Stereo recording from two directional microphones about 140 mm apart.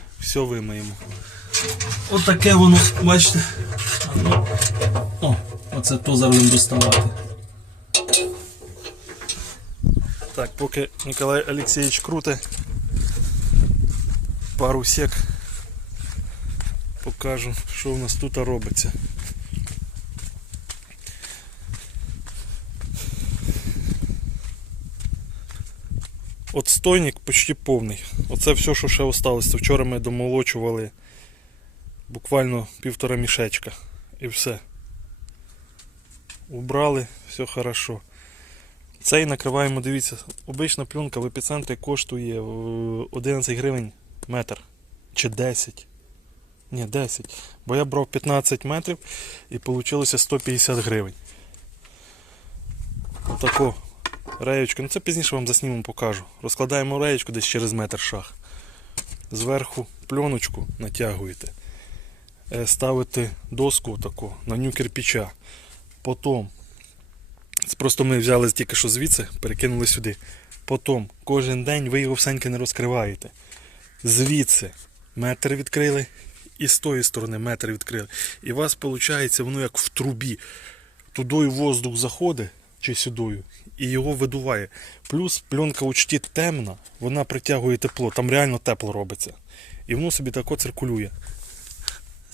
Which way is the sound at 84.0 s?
15° right (ahead or behind).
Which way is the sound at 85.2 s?
35° left (ahead or behind).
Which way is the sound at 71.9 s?
15° left (ahead or behind).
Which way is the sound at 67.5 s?
5° right (ahead or behind).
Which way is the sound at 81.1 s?
20° left (ahead or behind).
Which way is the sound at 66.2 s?
55° right (ahead or behind).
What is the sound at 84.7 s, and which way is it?
Speech, 25° left (ahead or behind).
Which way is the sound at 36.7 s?
20° left (ahead or behind).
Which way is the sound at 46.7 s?
20° right (ahead or behind).